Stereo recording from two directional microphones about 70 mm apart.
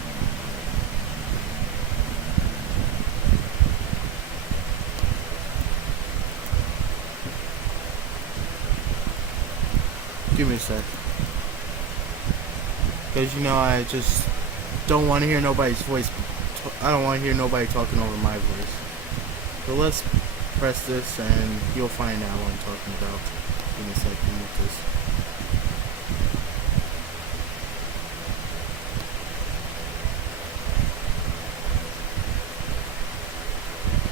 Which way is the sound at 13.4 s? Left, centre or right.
Right.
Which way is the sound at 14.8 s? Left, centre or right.
Right.